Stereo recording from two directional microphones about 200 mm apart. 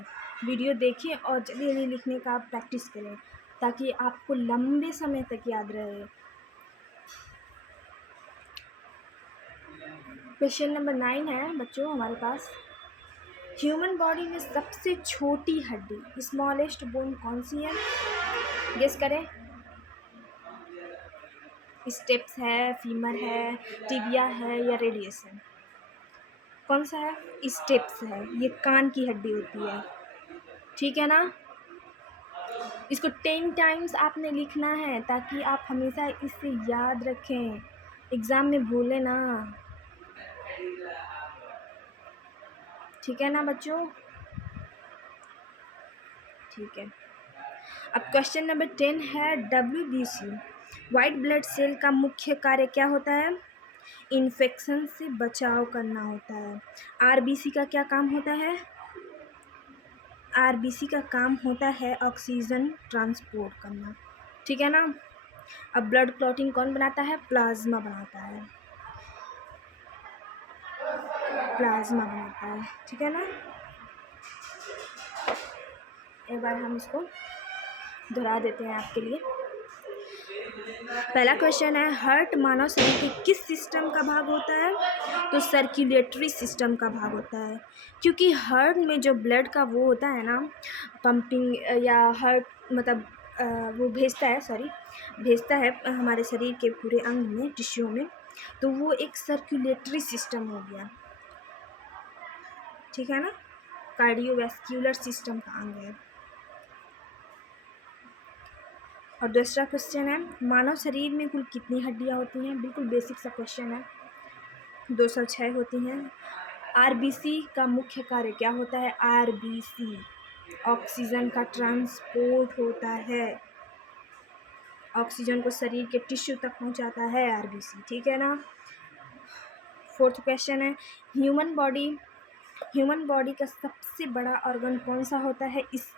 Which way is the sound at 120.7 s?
35° left (ahead or behind).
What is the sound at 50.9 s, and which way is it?
A woman's voice, 50° left (ahead or behind).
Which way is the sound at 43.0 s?
35° left (ahead or behind).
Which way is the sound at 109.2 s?
35° left (ahead or behind).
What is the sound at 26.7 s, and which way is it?
A woman's voice, 30° left (ahead or behind).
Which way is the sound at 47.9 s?
35° left (ahead or behind).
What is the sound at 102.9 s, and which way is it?
Speech, 50° left (ahead or behind).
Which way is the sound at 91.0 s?
45° left (ahead or behind).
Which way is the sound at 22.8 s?
35° left (ahead or behind).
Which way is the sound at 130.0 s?
30° left (ahead or behind).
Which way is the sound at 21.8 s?
30° left (ahead or behind).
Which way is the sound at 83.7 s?
60° left (ahead or behind).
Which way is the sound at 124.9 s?
45° left (ahead or behind).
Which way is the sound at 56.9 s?
40° left (ahead or behind).